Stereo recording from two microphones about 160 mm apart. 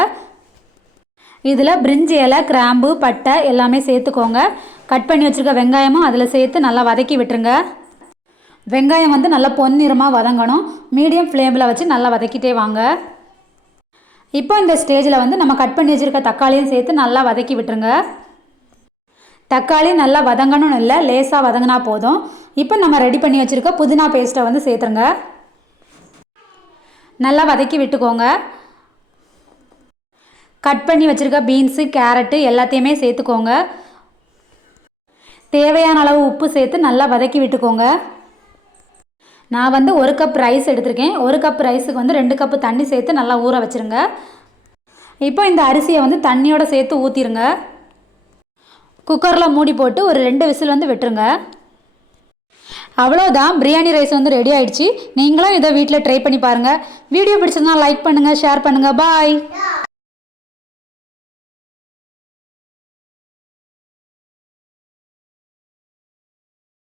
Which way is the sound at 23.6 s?
20° right (ahead or behind).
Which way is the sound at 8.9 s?
20° right (ahead or behind).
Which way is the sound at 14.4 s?
20° right (ahead or behind).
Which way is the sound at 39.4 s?
Centre (ahead or behind).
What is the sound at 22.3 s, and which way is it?
A woman's voice, 20° right (ahead or behind).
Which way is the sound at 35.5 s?
10° right (ahead or behind).